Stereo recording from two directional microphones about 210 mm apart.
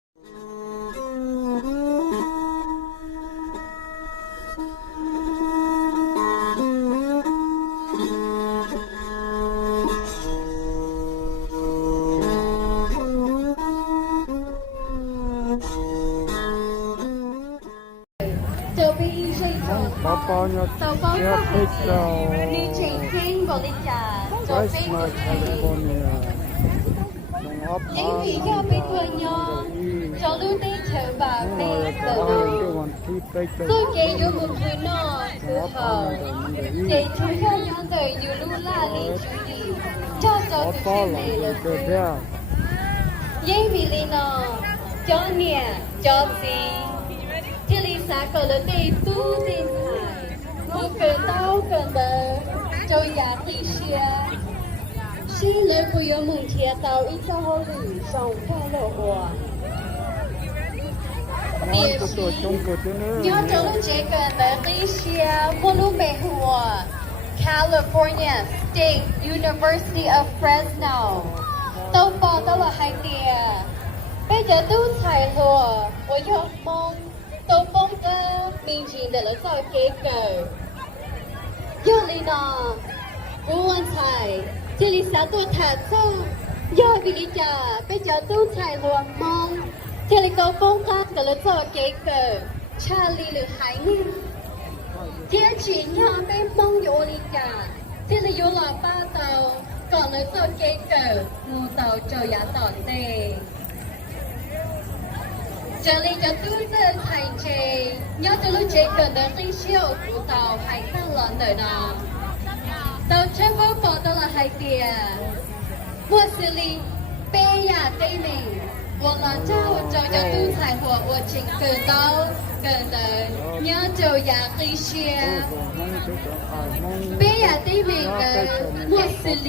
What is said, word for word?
宝宝要要拍照。旅程經過呢架，就飛過去。因為而家飛過咗，就攞啲長白飛到。都幾有冇去咯？之後，幾出香港隊要攞拉嚟處理，就就直接嚟了。因為呢個，今年就是這裡三個人的都精彩，不跟到跟的就壓一些。新人不有夢貼到一早好旅上快樂我。也是，要走路這個的一些，我都沒我 California State University of Fresno 都報到了海點，bây giờ都才了，我要夢。都幫得面前的人做幾個，要你呢？不旺財，這裡啥都太錯，要比你家比較都才亂夢，這裡個幫得的人做幾個，差你了海呢？這錢要被夢有你家，這裡有老爸到，講了做幾個，唔到就也當的。這裡就都是台階，要走路這個的很少輔導海上人的呢，都全部報到了海點。我是你北亞對面，我老早就要都才和我請跟到跟的，要就也很少。北亞對面的我是你。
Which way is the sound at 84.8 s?
25° right (ahead or behind).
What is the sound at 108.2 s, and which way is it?
A woman's voice, 50° left (ahead or behind).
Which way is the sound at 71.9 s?
20° right (ahead or behind).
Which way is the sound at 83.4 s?
25° right (ahead or behind).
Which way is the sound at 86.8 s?
25° right (ahead or behind).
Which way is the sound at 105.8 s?
45° left (ahead or behind).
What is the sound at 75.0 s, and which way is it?
Child singing, 30° right (ahead or behind).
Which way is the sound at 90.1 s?
30° left (ahead or behind).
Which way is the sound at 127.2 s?
50° left (ahead or behind).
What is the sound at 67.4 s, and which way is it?
Speech, centre (ahead or behind).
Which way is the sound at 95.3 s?
50° left (ahead or behind).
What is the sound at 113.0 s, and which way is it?
A woman's voice, 50° left (ahead or behind).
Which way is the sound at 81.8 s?
15° right (ahead or behind).